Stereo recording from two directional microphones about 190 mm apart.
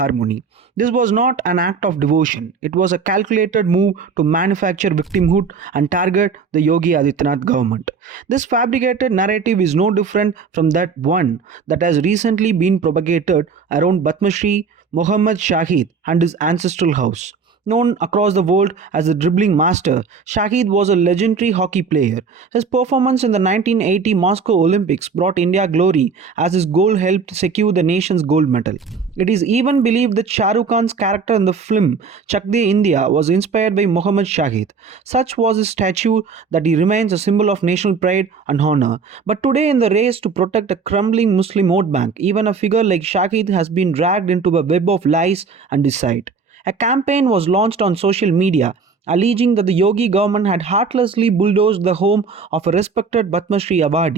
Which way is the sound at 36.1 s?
40° right (ahead or behind).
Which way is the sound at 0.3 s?
45° right (ahead or behind).